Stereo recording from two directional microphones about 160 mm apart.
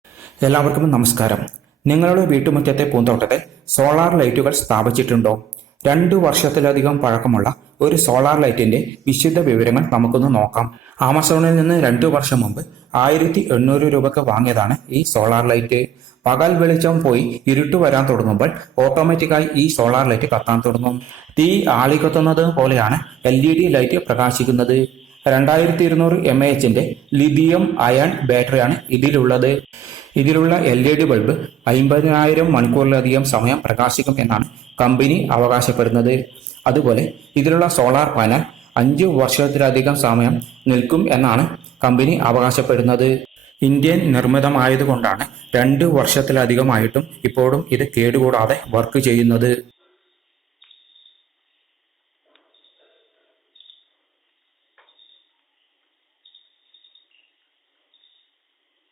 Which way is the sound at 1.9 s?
20° right (ahead or behind).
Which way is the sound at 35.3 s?
30° right (ahead or behind).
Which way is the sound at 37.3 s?
30° right (ahead or behind).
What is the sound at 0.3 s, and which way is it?
A man's voice, 15° right (ahead or behind).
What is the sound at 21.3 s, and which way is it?
A man's voice, 10° right (ahead or behind).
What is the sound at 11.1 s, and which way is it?
A man's voice, centre (ahead or behind).